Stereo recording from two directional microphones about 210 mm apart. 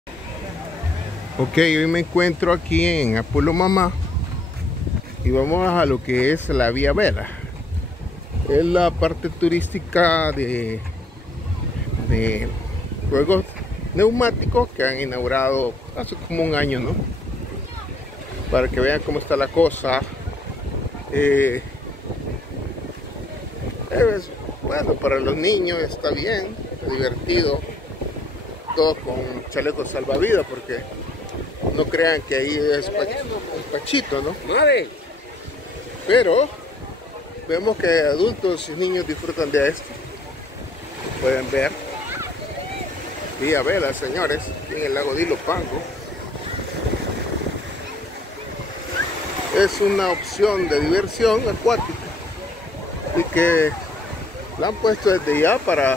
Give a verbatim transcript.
Ok, hoy me encuentro aquí en Apolo Mamá y vamos a lo que es la Vía Vela. Es la parte turística de, de juegos neumáticos que han inaugurado hace como un año, ¿no? Para que vean cómo está la cosa. Eh, es, bueno, para los niños está bien, está divertido, todo con chalecos salvavidas, porque no crean que ahí es pachito, ¿no? Pero vemos que adultos y niños disfrutan de esto. Pueden ver Vía Vela, señores, en el lago de Ilopango. Es una opción de diversión acuática y que la han puesto desde ya para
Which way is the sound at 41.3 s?
5° left (ahead or behind).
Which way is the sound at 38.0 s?
20° left (ahead or behind).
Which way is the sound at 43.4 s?
10° left (ahead or behind).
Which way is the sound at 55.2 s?
10° left (ahead or behind).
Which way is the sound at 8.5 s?
5° right (ahead or behind).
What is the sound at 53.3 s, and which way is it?
Speech, 10° left (ahead or behind).